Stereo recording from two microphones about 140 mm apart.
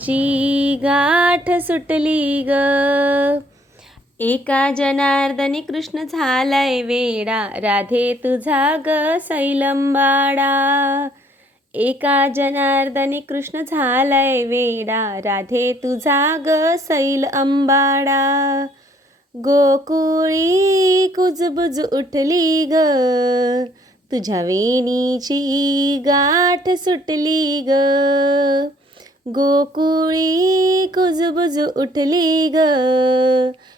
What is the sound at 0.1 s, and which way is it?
Speech, 10° right (ahead or behind).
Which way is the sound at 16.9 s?
20° right (ahead or behind).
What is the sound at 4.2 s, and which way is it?
A woman's voice, 10° left (ahead or behind).